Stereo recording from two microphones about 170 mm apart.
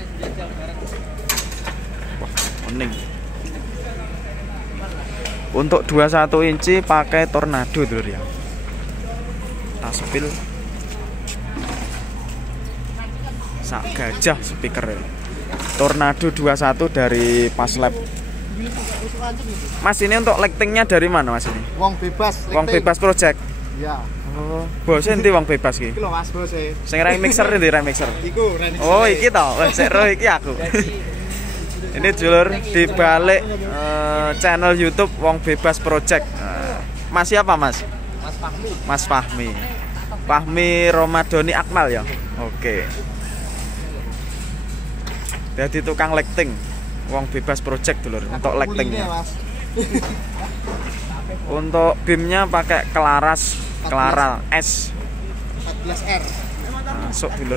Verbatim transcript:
Mending. Untuk dua puluh satu inci pakai tornado dulu ya. Tas sepil. Sak gajah speaker. Tornado dua puluh satu dari Paslab. Mas ini untuk lightingnya dari mana Mas ini? Wong bebas. Lighting. Wong bebas project. Iya. Oh, bose endi wong bebas ki? Iki lho Mas bose. Sing remix mixer endi remix mixer? Iku remix. Oh, iki to. Wes sik ro iki aku. Ini dulur di balik uh, channel YouTube Wong Bebas Project. Uh, mas siapa Mas? Mas Fahmi. Mas Fahmi. Fahmi Romadhoni Akmal ya. Oke. Jadi tukang lighting Wong Bebas Project dulur untuk lightingnya. Untuk beamnya pakai Kelaras Clara S empat belas R. Masuk dulu.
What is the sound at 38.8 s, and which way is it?
Speech, centre (ahead or behind).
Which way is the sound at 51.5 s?
15° left (ahead or behind).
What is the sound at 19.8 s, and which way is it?
Speech, 15° left (ahead or behind).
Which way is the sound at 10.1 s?
10° left (ahead or behind).